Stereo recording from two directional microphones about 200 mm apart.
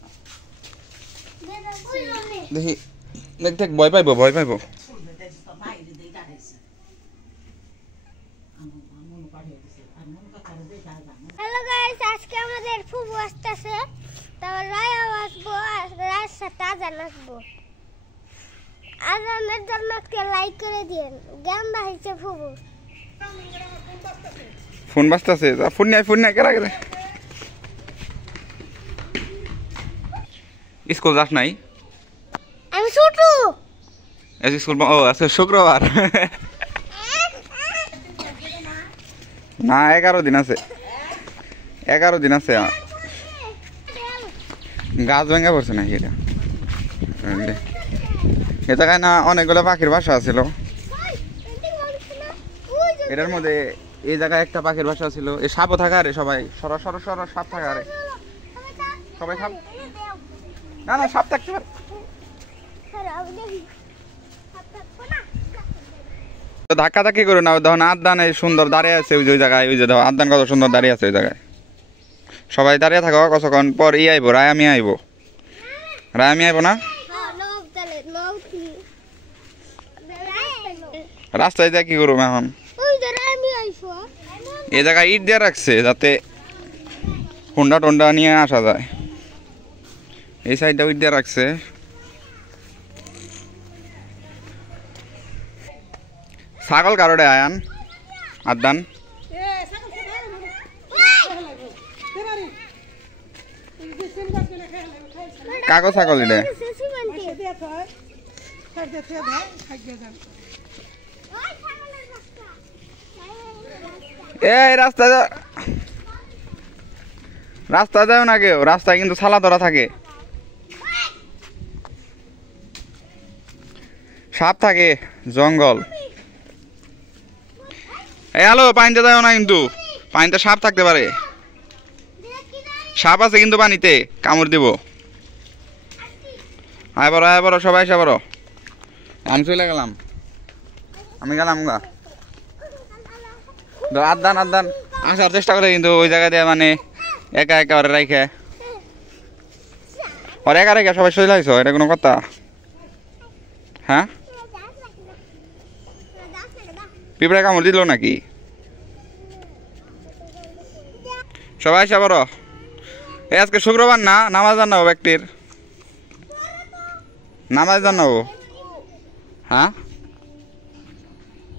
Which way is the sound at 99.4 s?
50° left (ahead or behind).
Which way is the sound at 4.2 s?
10° right (ahead or behind).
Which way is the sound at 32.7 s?
Centre (ahead or behind).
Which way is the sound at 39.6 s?
15° left (ahead or behind).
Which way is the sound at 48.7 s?
20° left (ahead or behind).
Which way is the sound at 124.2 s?
15° left (ahead or behind).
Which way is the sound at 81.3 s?
10° left (ahead or behind).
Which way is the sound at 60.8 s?
5° right (ahead or behind).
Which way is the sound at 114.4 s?
10° left (ahead or behind).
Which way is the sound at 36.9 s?
Centre (ahead or behind).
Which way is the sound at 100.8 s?
40° left (ahead or behind).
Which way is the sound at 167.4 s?
15° left (ahead or behind).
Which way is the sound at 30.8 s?
10° left (ahead or behind).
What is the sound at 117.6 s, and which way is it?
A man's voice, 10° left (ahead or behind).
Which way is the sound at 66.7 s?
10° left (ahead or behind).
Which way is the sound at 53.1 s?
10° right (ahead or behind).